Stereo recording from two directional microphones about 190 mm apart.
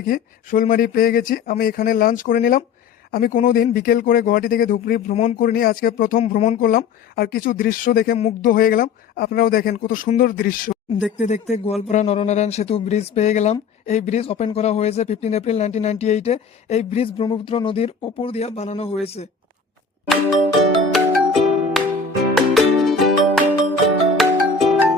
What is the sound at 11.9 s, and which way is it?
Speech, 35° left (ahead or behind).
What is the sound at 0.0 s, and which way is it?
Speech, 45° left (ahead or behind).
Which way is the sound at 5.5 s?
50° left (ahead or behind).